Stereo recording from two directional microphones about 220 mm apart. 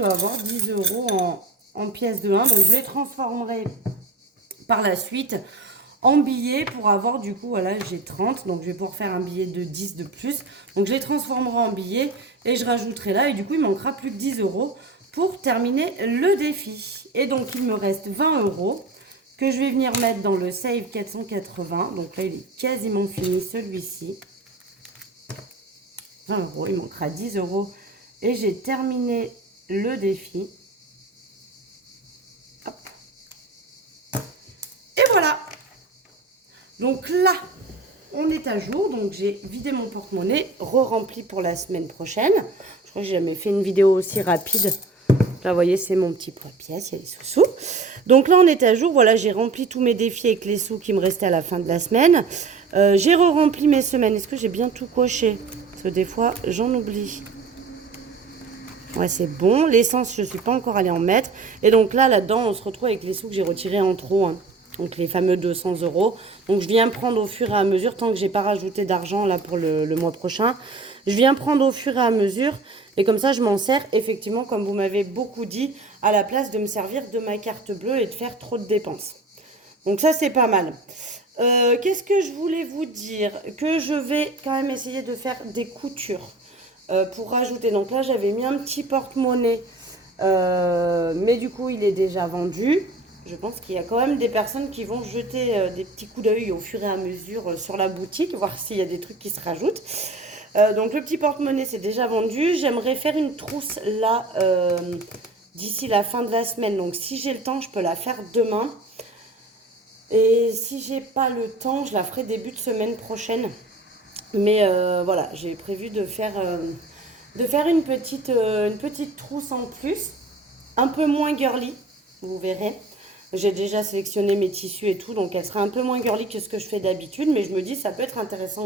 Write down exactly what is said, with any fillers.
je peux avoir dix euros en, en pièces de un. Donc, je les transformerai par la suite en billets pour avoir du coup, voilà, j'ai trente. Donc, je vais pouvoir faire un billet de dix de plus. Donc, je les transformerai en billets et je rajouterai là. Et du coup, il manquera plus que dix euros pour terminer le défi. Et donc, il me reste vingt euros que je vais venir mettre dans le Save quatre cent quatre-vingts. Donc là, il est quasiment fini celui-ci. vingt euros, il manquera dix euros. Et j'ai terminé le défi. Hop. Et voilà. Donc là, on est à jour. Donc j'ai vidé mon porte-monnaie, re-rempli pour la semaine prochaine. Je crois que j'ai jamais fait une vidéo aussi rapide. Là, vous voyez, c'est mon petit poids-pièce, il y a les sous-sous. Donc là, on est à jour. Voilà, j'ai rempli tous mes défis avec les sous qui me restaient à la fin de la semaine. Euh, j'ai re-rempli mes semaines. Est-ce que j'ai bien tout coché? Parce que des fois, j'en oublie. Ouais, c'est bon. L'essence, je ne suis pas encore allée en mettre. Et donc là, là-dedans, on se retrouve avec les sous que j'ai retirés en trop. Hein. Donc les fameux deux cents euros. Donc je viens prendre au fur et à mesure, tant que je n'ai pas rajouté d'argent là pour le, le mois prochain. Je viens prendre au fur et à mesure. Et comme ça, je m'en sers, effectivement, comme vous m'avez beaucoup dit, à la place de me servir de ma carte bleue et de faire trop de dépenses. Donc ça, c'est pas mal. Euh, Qu'est-ce que je voulais vous dire? Que je vais quand même essayer de faire des coutures euh, pour rajouter. Donc là, j'avais mis un petit porte-monnaie, euh, mais du coup, il est déjà vendu. Je pense qu'il y a quand même des personnes qui vont jeter euh, des petits coups d'œil au fur et à mesure euh, sur la boutique, voir s'il y a des trucs qui se rajoutent. Euh, donc le petit porte-monnaie c'est déjà vendu. J'aimerais faire une trousse là euh, d'ici la fin de la semaine. Donc si j'ai le temps, je peux la faire demain. Et si j'ai pas le temps, je la ferai début de semaine prochaine. Mais euh, voilà, j'ai prévu de faire, euh, de faire une, petite, euh, une petite trousse en plus. Un peu moins girly, vous verrez. J'ai déjà sélectionné mes tissus et tout. Donc elle sera un peu moins girly que ce que je fais d'habitude. Mais je me dis ça peut être intéressant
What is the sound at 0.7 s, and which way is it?
Speech, 50° right (ahead or behind).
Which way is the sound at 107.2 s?
30° right (ahead or behind).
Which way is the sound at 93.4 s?
30° right (ahead or behind).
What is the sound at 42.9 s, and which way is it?
Speech, 25° right (ahead or behind).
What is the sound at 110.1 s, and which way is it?
A woman's voice, 35° right (ahead or behind).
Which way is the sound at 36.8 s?
50° right (ahead or behind).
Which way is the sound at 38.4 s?
50° right (ahead or behind).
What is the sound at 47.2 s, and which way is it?
Speech, 30° right (ahead or behind).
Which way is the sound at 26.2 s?
60° right (ahead or behind).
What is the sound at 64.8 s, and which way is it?
Speech, 30° right (ahead or behind).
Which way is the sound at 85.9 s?
25° right (ahead or behind).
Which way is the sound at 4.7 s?
50° right (ahead or behind).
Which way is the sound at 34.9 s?
50° right (ahead or behind).